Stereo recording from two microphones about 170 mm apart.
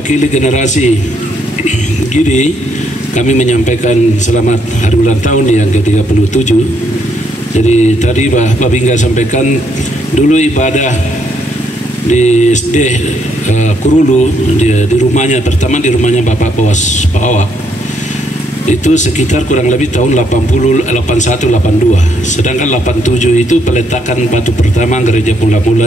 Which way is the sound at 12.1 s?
45° left (ahead or behind).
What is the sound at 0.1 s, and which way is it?
A man's voice, 45° left (ahead or behind).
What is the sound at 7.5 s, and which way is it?
A man's voice, 40° left (ahead or behind).